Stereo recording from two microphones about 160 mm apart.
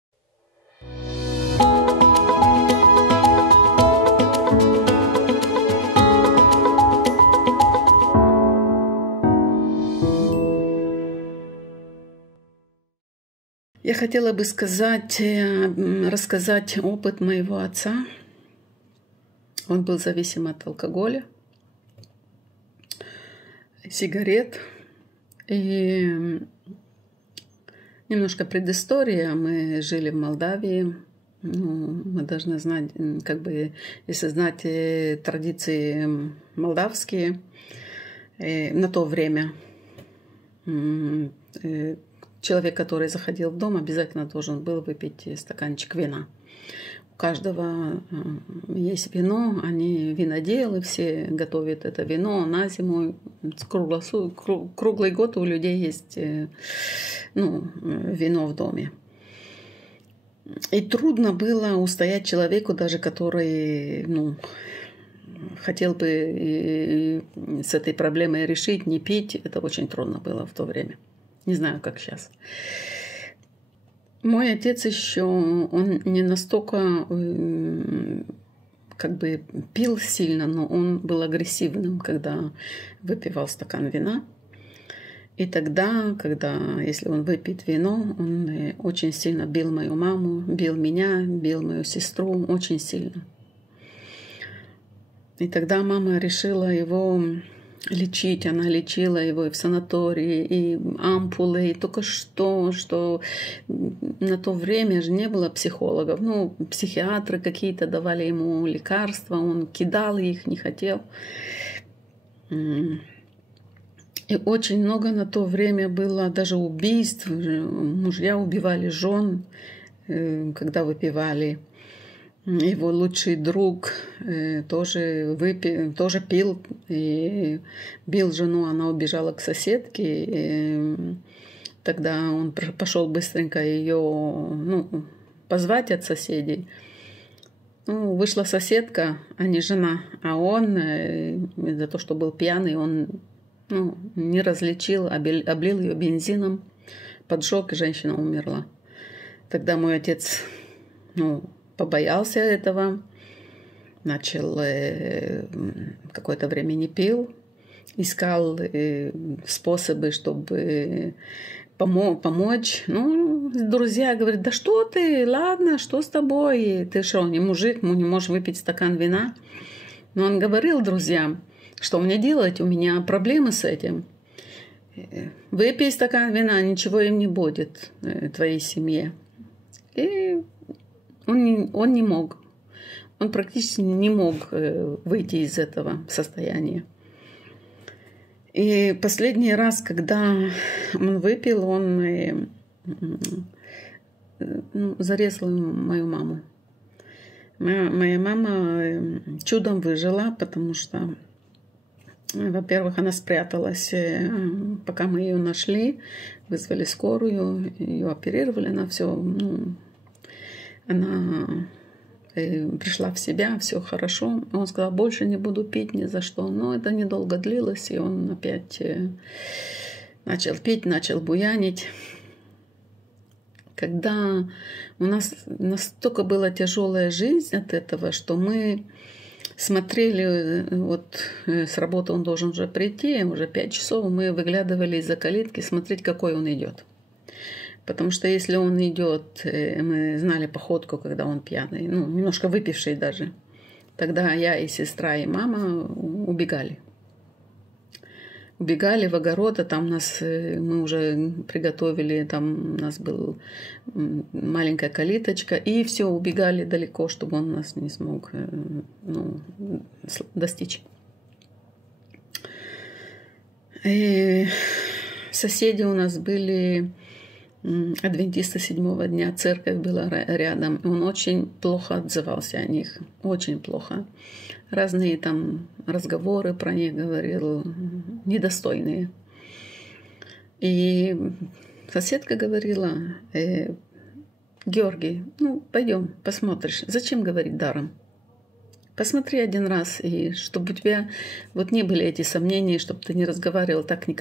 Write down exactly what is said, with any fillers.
Я хотела бы сказать, рассказать опыт моего отца. Он был зависим от алкоголя, сигарет. И немножко предыстория. Мы жили в Молдавии. Ну, мы должны знать, как бы, если знать традиции молдавские на то время. Человек, который заходил в дом, обязательно должен был выпить стаканчик вина. У каждого есть вино, они виноделы, все готовят это вино на зиму. Круглый год у людей есть, ну, вино в доме. И трудно было устоять человеку, даже который, ну, хотел бы с этой проблемой решить, не пить. Это очень трудно было в то время. Не знаю, как сейчас. Мой отец еще, он не настолько как бы пил сильно, но он был агрессивным, когда выпивал стакан вина. И тогда, когда, если он выпьет вино, он очень сильно бил мою маму, бил меня, бил мою сестру, очень сильно. И тогда мама решила его лечить, она лечила его и в санатории, и ампулы, и только что, что на то время же не было психологов. Ну, психиатры какие-то давали ему лекарства, он кидал их, не хотел. И очень много на то время было даже убийств. Мужья убивали жен, когда выпивали. Его лучший друг э, тоже, выпил, тоже пил и бил жену, она убежала к соседке. И тогда он пошел быстренько ее, ну, позвать от соседей. Ну, вышла соседка, а не жена. А он, э, за то, что был пьяный, он, ну, не различил, облил, облил ее бензином, поджег, и женщина умерла. Тогда мой отец, ну, побоялся этого, начал э, какое-то время не пил, искал э, способы, чтобы помо- помочь. Ну, друзья говорят: да что ты, ладно, что с тобой? Ты что, не мужик, не можешь выпить стакан вина? Но он говорил друзьям: что мне делать, у меня проблемы с этим. Выпей стакан вина, ничего им не будет, э, твоей семье. И Он не, он не мог. Он практически не мог выйти из этого состояния. И последний раз, когда он выпил, он ну, зарезал мою маму. Моя, моя мама чудом выжила, потому что, во-первых, она спряталась, пока мы ее нашли, вызвали скорую, ее оперировали, она все... Ну, она э, пришла в себя, все хорошо. Он сказал: больше не буду пить ни за что. Но это недолго длилось, и он опять э, начал пить, начал буянить. Когда у нас настолько была тяжелая жизнь от этого, что мы смотрели, вот э, с работы он должен уже прийти, уже пять часов, мы выглядывали из-за калитки смотреть, какой он идет. Потому что если он идет, мы знали походку, когда он пьяный, ну, немножко выпивший даже, тогда я и сестра, и мама убегали. Убегали в огород, а там нас, мы уже приготовили, там у нас была маленькая калиточка, и все, убегали далеко, чтобы он нас не смог, ну, достичь. И соседи у нас были... Адвентисты седьмого дня, церковь была рядом. Он очень плохо отзывался о них, очень плохо. Разные там разговоры про них говорил, недостойные. И соседка говорила: э, Георгий, ну пойдем, посмотришь. Зачем говорить даром? Посмотри один раз, и чтобы у тебя вот не были эти сомнения, чтобы ты не разговаривал так никогда.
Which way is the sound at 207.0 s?
Centre (ahead or behind).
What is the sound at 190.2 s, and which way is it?
Speech, 5° right (ahead or behind).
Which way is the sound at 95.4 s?
Centre (ahead or behind).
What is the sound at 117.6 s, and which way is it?
Speech, 5° right (ahead or behind).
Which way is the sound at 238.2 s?
Centre (ahead or behind).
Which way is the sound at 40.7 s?
Centre (ahead or behind).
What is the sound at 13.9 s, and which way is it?
Speech, centre (ahead or behind).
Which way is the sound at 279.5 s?
5° left (ahead or behind).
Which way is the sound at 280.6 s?
Centre (ahead or behind).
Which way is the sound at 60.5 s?
Centre (ahead or behind).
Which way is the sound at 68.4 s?
Centre (ahead or behind).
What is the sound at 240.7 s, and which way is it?
Speech, 30° right (ahead or behind).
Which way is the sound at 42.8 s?
5° right (ahead or behind).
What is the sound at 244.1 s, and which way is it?
Speech, centre (ahead or behind).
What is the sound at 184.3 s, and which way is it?
Speech, 40° right (ahead or behind).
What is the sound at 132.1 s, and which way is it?
Speech, 5° right (ahead or behind).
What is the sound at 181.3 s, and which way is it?
Speech, centre (ahead or behind).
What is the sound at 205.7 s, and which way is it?
Speech, centre (ahead or behind).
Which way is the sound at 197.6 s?
5° right (ahead or behind).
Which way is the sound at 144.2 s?
Centre (ahead or behind).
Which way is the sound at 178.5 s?
5° right (ahead or behind).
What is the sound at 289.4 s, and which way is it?
Speech, 5° right (ahead or behind).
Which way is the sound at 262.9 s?
55° left (ahead or behind).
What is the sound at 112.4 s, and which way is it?
Speech, 5° right (ahead or behind).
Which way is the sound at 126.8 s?
5° right (ahead or behind).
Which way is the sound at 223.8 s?
Centre (ahead or behind).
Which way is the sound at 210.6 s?
5° right (ahead or behind).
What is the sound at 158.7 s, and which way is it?
Speech, centre (ahead or behind).